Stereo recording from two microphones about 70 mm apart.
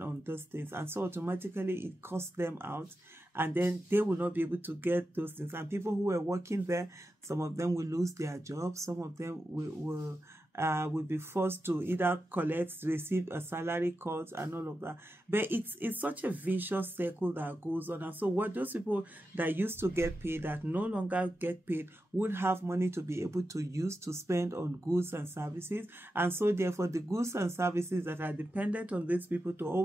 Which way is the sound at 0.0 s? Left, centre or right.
Right.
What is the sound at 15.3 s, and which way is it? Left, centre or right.
Speech, right.